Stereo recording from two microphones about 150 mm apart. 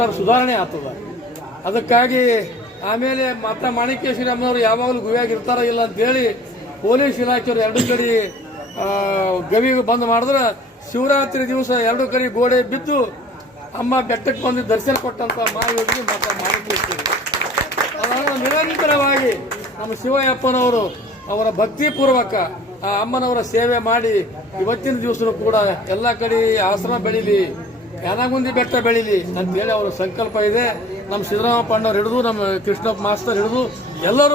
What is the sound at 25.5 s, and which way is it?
Speech, 20° left (ahead or behind).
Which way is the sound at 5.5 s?
65° left (ahead or behind).